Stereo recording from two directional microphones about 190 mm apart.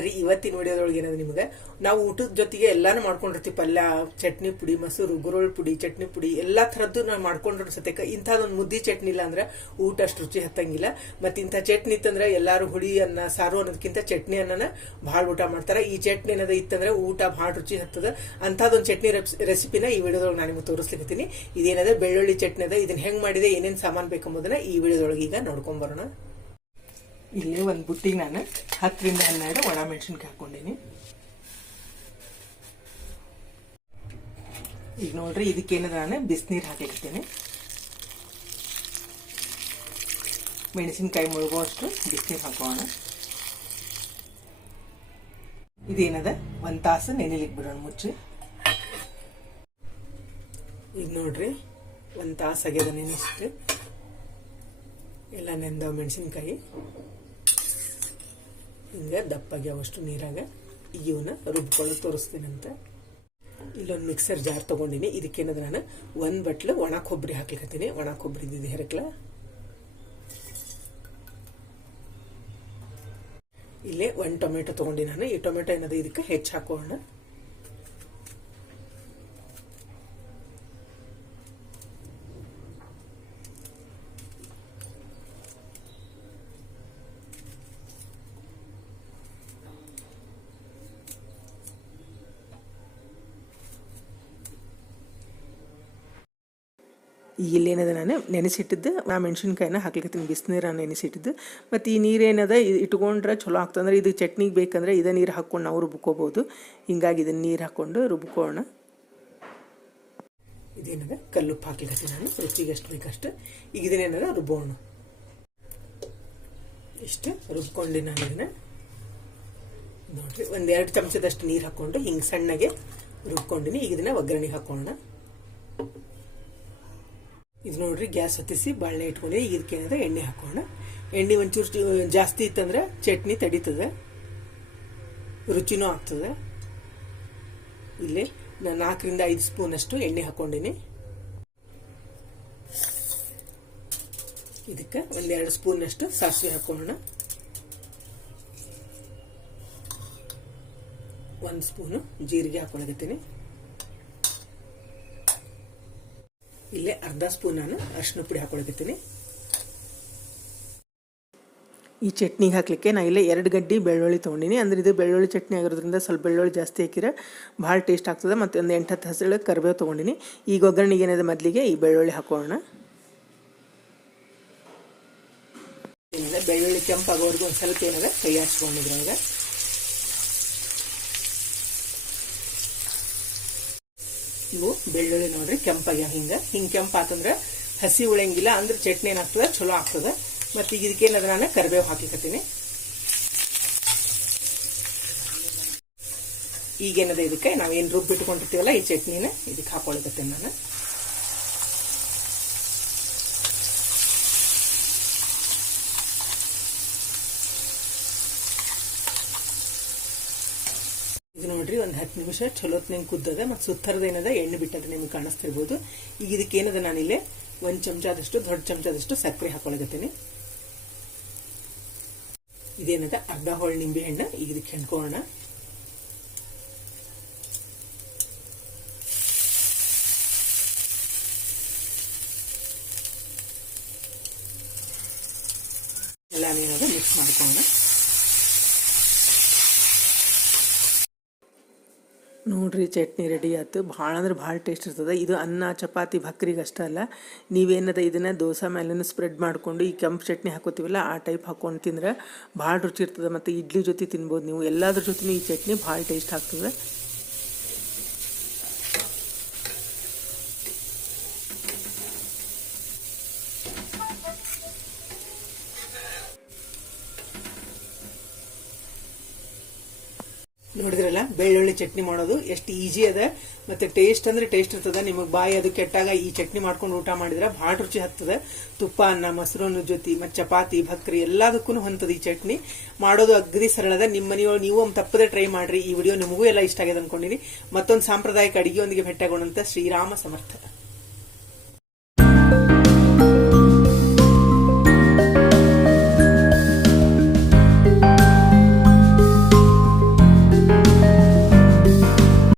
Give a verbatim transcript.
ಇವತ್ತಿನ ವಿಡಿಯೋದೊಳಗೆ ಏನಂದ್ರೆ ನಿಮಗೆ ನಾವು ಊಟದ ಜೊತೆಗೆ ಎಲ್ಲಾನು ಮಾಡ್ಕೊಂಡಿರ್ತೀವಿ. ಪಲ್ಯ, ಚಟ್ನಿ ಪುಡಿ, ಮೊಸರು, ಗುರೋಳ್ ಪುಡಿ, ಚಟ್ನಿ ಪುಡಿ ಎಲ್ಲಾ ತರದ್ದು ನಾವು ಮಾಡ್ಕೊಂಡಿರೋ ಸತ್ಯಕ್ಕೆ ಇಂಥದೊಂದು ಮುದ್ದಿ ಚಟ್ನಿ ಇಲ್ಲ ಅಂದ್ರೆ ಊಟ ಅಷ್ಟು ರುಚಿ ಹತ್ತಂಗಿಲ್ಲ. ಮತ್ತೆ ಇಂಥ ಚಟ್ನಿ ಇತ್ತಂದ್ರೆ ಎಲ್ಲಾರು ಹುಳಿ ಅನ್ನ ಸಾರು ಅನ್ನೋದಕ್ಕಿಂತ ಚಟ್ನಿ ಅನ್ನನ ಬಹಳ ಊಟ ಮಾಡ್ತಾರೆ. ಈ ಚಟ್ನಿ ಅನ್ನೋದು ಇತ್ತಂದ್ರೆ ಊಟ ಬಹಳ ರುಚಿ ಹತ್ತದ. ಅಂತದೊಂದು ಚಟ್ನಿ ರೆಸಿಪಿನ ಈ ವಿಡಿಯೋದೊಳಗೆ ನಾನು ನಿಮಗೆ ತೋರಿಸ್ಲಿಕ್ಕಿದ್ದೀನಿ. ಇದೇನದ ಬೆಳ್ಳುಳ್ಳಿ ಚಟ್ನಿ ಅದ. ಇದನ್ನ ಹೆಂಗ್ ಮಾಡಿದೆ, ಏನೇನ್ ಸಾಮಾನು ಬೇಕಂಬುದನ್ನ ಈ ವಿಡಿಯೋದೊಳಗೆ ಈಗ ನೋಡ್ಕೊಂಡ್ ಬರೋಣ. ಇಲ್ಲಿ ಒಂದು ಬುಟ್ಟಿಗೆ ನಾನು ಹತ್ತರಿಂದ ಹನ್ನೆರಡು ಒಣ ಮೆಣಸಿನ್ಕಾಯಿ ಹಾಕೊಂಡೀನಿ. ಈಗ ನೋಡ್ರಿ, ಇದಕ್ಕೇನದ ನಾನು ಬಿಸಿನೀರು ಹಾಕ್ಲಿಕ್ತೀನಿ. ಮೆಣಸಿನ್ಕಾಯಿ ಮುಳುಗುವಷ್ಟು ಬಿಸಿನೀರು ಹಾಕೋಣ. ಇದೇನದ ಒಂದ್ ತಾಸು ನೆನೆಲಿಕ್ಕೆ ಬಿಡೋಣ ಮುಚ್ಚಿ. ಈಗ ನೋಡ್ರಿ, ಒಂದ್ ತಾಸು ಆಗ್ಯದ ನೆನೆಸಿಟ್ಟು ಎಲ್ಲ ನೆಂದವ ಮೆಣಸಿನ್ಕಾಯಿ ಹಿಂಗ ದಪ್ಪಾಗ್ಯಾವಷ್ಟು ನೀರಾಗ ಈಗ ಇವನ್ನ ರುಬ್ಕೊಳ್ಳೋದು ತೋರಿಸ್ತೀನಂತ. ಇಲ್ಲೊಂದು ಮಿಕ್ಸರ್ ಜಾರ್ ತಗೊಂಡಿನಿ. ಇದಕ್ಕೇನದ ನಾನು ಒಂದ್ ಬಟ್ಲು ಒಣ ಕೊಬ್ಬರಿ ಹಾಕ್ಲಿಕತ್ತೀನಿ. ಒಣ ಕೊಬ್ಬರಿ ಇದ್ದಿದ್ದು ಹೆರಕ್ಲ. ಇಲ್ಲೇ ಒಂದ್ ಟೊಮೆಟೊ ತಗೊಂಡಿ ನಾನು. ಈ ಟೊಮೆಟೊ ಏನದ ಇದಕ್ಕೆ ಹೆಚ್ಚು ಹಾಕೋಣ. ಇಲ್ಲೇನದ ನಾನು ನೆನೆಸಿಟ್ಟಿದ್ದು ನಾ ಮೆಣಸಿನ್ಕಾಯಿನ ಹಾಕ್ಲಿಕತ್ತೀನಿ. ಬಿಸಿನೀರ ನೆನೆಸಿಟ್ಟಿದ್ದು. ಮತ್ತು ಈ ನೀರೇನದ ಇಟ್ಕೊಂಡ್ರೆ ಚಲೋ ಆಗ್ತಂದ್ರೆ ಇದು ಚಟ್ನಿಗೆ ಬೇಕಂದ್ರೆ ಇದೇ ನೀರು ಹಾಕ್ಕೊಂಡು ನಾವು ರುಬ್ಕೋಬಹುದು. ಹಿಂಗಾಗಿ ಇದನ್ನ ನೀರು ಹಾಕ್ಕೊಂಡು ರುಬ್ಕೋಣ. ಇದೇನದ ಕಲ್ಲುಪ್ಪು ಹಾಕ್ಲಿಕತ್ತೀನಿ ನಾನು, ರುಚಿಗೆ ಎಷ್ಟು ಬೇಕಷ್ಟು. ಈಗ ಇದನ್ನೇನದ ರುಬ್ಬೋಣ. ಇಷ್ಟು ರುಬ್ಕೊಂಡು ನಾನು ಇದನ್ನ ನೋಡ್ರಿ ಒಂದೆರಡು ಚಮಚದಷ್ಟು ನೀರು ಹಾಕ್ಕೊಂಡು ಹಿಂಗೆ ಸಣ್ಣಗೆ ರುಬ್ಕೊಂಡಿನಿ. ಈಗ ಇದನ್ನ ಒಗ್ಗರಣೆಗೆ ಹಾಕೋಣ. ಇದು ನೋಡ್ರಿ, ಗ್ಯಾಸ್ ಹತ್ತಿಸಿ ಬಾಳೆ ಇಟ್ಕೊಂಡು ಇದಕ್ಕೇನದ ಎಣ್ಣೆ ಹಾಕೋಣ. ಎಣ್ಣೆ ಒಂಚೂರು ಜಾಸ್ತಿ ಇತ್ತಂದ್ರೆ ಚಟ್ನಿ ತಡೀತದೆ, ರುಚಿನೂ ಆಗ್ತದೆ. ಇಲ್ಲಿ ನಾನು ನಾಲ್ಕರಿಂದ ಐದು ಸ್ಪೂನ್ ಅಷ್ಟು ಎಣ್ಣೆ ಹಾಕೊಂಡಿನಿ. ಇದಕ್ಕೆ ಒಂದೆರಡು ಸ್ಪೂನ್ ಅಷ್ಟು ಸಾಸಿವೆ ಹಾಕೋಣ. ಒಂದು ಸ್ಪೂನು ಜೀರಿಗೆ ಹಾಕೊಳಕತ್ತೀನಿ. ಇಲ್ಲೇ ಅರ್ಧ ಸ್ಪೂನ್ ನಾನು ಅರಿಶಿನ ಪುಡಿ ಹಾಕೊಳಕತ್ತೀನಿ. ಈ ಚಟ್ನಿಗೆ ಹಾಕಲಿಕ್ಕೆ ನಾ ಇಲ್ಲೇ ಎರಡು ಗಡ್ಡಿ ಬೆಳ್ಳುಳ್ಳಿ ತೊಗೊಂಡಿನಿ. ಅಂದ್ರೆ ಇದು ಬೆಳ್ಳುಳ್ಳಿ ಚಟ್ನಿ ಆಗಿರೋದ್ರಿಂದ ಸ್ವಲ್ಪ ಬೆಳ್ಳುಳ್ಳಿ ಜಾಸ್ತಿ ಹಾಕಿದ್ರೆ ಭಾಳ ಟೇಸ್ಟ್ ಆಗ್ತದೆ. ಮತ್ತು ಒಂದು ಎಂಟು ಹತ್ತು ಹಸಿರು ಕರಿಬೇವು ತೊಗೊಂಡಿನಿ. ಈಗ ಒಗ್ಗರಣೆಗೆ ಏನಿದೆ ಮೊದಲಿಗೆ ಈ ಬೆಳ್ಳುಳ್ಳಿ ಹಾಕೋಣ. ಏನಿದೆ ಬೆಳ್ಳುಳ್ಳಿ ಕೆಂಪಾಗೋವರೆಗೂ ಒಂದು ಸ್ವಲ್ಪ ಏನಿದೆ ಕೈ ಹಾಚ್ಕೊಂಡಿದ್ರಾಗ ಇವು ಬೆಳ್ಳುಳ್ಳಿ ನೋಡ್ರಿ ಕೆಂಪಾಗ್ಯಾವ. ಹಿಂಗೆ ಹಿಂಗೆ ಕೆಂಪು ಆತಂದ್ರೆ ಹಸಿ ಉಳಿಯಂಗಿಲ್ಲ, ಅಂದ್ರೆ ಚಟ್ನಿ ಏನಾಗ್ತದೆ ಚಲೋ ಆಗ್ತದೆ. ಮತ್ತು ಈಗ ಇದಕ್ಕೇನಾದ್ರೆ ನಾನು ಕರಿಬೇವು ಹಾಕಿಕತ್ತೀನಿ. ಈಗೇನದ ಇದಕ್ಕೆ ನಾವೇನು ರುಬ್ಬಿಟ್ಕೊಂಡಿರ್ತೀವಲ್ಲ ಈ ಚಟ್ನಿನ ಇದಕ್ಕೆ ಹಾಕೊಳಕತ್ತೀನಿ ನಾನು. ಇದು ನೋಡ್ರಿ ಒಂದು ಹತ್ತು ನಿಮಿಷ ಚಲೋತ್ನಂಗೆ ಕುದ್ದದ ಮತ್ತು ಸುತ್ತರದ ಏನದ ಎಣ್ಣೆ ಬಿಟ್ಟದ ನಿಮ್ಗೆ ಕಾಣಿಸ್ತಿರ್ಬೋದು. ಈಗ ಇದಕ್ಕೆ ಏನದ ನಾನಿಲ್ಲೇ ಒಂದು ಚಮಚದಷ್ಟು ದೊಡ್ಡ ಚಮಚದಷ್ಟು ಸಕ್ಕರೆ ಹಾಕೊಳಕತ್ತೀನಿ. ಇದೇನದ ಅರ್ಧ ಹೋಳು ನಿಂಬೆ ಹಣ್ಣು ಈಗ ಇದಕ್ಕೆ ಹೆಣ್ಕೋಣ. ಎಲ್ಲ ಏನದ ಮಿಕ್ಸ್ ಮಾಡ್ಕೋಣ. ನೋಡ್ರಿ ಚಟ್ನಿ ರೆಡಿ ಆಯ್ತು. ಭಾಳ ಅಂದ್ರೆ ಭಾಳ ಟೇಸ್ಟ್ ಇರ್ತದೆ. ಇದು ಅನ್ನ ಚಪಾತಿ ಭಕ್ರಿಗೆ ಅಷ್ಟೇ ಅಲ್ಲ, ನೀವೇನದ ಇದನ್ನು ದೋಸೆ ಮೇಲೂ ಸ್ಪ್ರೆಡ್ ಮಾಡಿಕೊಂಡು ಈ ಕೆಂಪು ಚಟ್ನಿ ಹಾಕೋತೀವಲ್ಲ ಆ ಟೈಪ್ ಹಾಕೊಂಡು ತಿಂದ್ರೆ ಭಾಳ ರುಚಿ ಇರ್ತದೆ. ಮತ್ತು ಇಡ್ಲಿ ಜೊತೆ ತಿನ್ಬೋದು ನೀವು. ಎಲ್ಲದ್ರ ಜೊತೆ ಈ ಚಟ್ನಿ ಭಾಳ ಟೇಸ್ಟ್ ಆಗ್ತದೆ. ನೋಡಿದ್ರಲ್ಲ ಬೆಳ್ಳುಳ್ಳಿ ಚಟ್ನಿ ಮಾಡೋದು ಎಷ್ಟು ಈಜಿ ಅದ, ಮತ್ತೆ ಟೇಸ್ಟ್ ಅಂದ್ರೆ ಟೇಸ್ಟ್ ಇರ್ತದ. ನಿಮಗೆ ಬಾಯಿ ಅದು ಕೆಟ್ಟಾಗ ಈ ಚಟ್ನಿ ಮಾಡ್ಕೊಂಡು ಊಟ ಮಾಡಿದ್ರೆ ಭಾಳ ರುಚಿ ಹತ್ತದ. ತುಪ್ಪ ಅನ್ನ ಮೊಸರನ್ನ ಜೊತೆ ಮತ್ತು ಚಪಾತಿ ಭಕ್ರಿ ಎಲ್ಲದಕ್ಕೂ ಹೊಂತದ ಈ ಚಟ್ನಿ. ಮಾಡೋದು ಅಗ್ದಿ ಸರಳದ. ನಿಮ್ಮ ಮನೆಯೊಳಗೆ ನೀವು ಒಂದು ತಪ್ಪದೆ ಟ್ರೈ ಮಾಡ್ರಿ. ಈ ವಿಡಿಯೋ ನಿಮಗೂ ಎಲ್ಲ ಇಷ್ಟ ಆಗಿದೆ ಅನ್ಕೊಂಡಿನಿ. ಮತ್ತೊಂದು ಸಾಂಪ್ರದಾಯಿಕ ಅಡಿಗೆಯೊಂದಿಗೆ ಭೇಟಿಯಾಗೋಣಂತ. ಶ್ರೀರಾಮ ಸಮರ್ಥ.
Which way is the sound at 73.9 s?
40° left (ahead or behind).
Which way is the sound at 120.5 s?
40° left (ahead or behind).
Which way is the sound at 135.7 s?
40° left (ahead or behind).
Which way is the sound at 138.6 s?
40° left (ahead or behind).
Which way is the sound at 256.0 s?
Centre (ahead or behind).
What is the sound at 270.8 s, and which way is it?
Speech, 40° left (ahead or behind).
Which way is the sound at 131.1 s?
40° left (ahead or behind).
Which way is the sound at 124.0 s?
35° left (ahead or behind).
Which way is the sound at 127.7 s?
40° left (ahead or behind).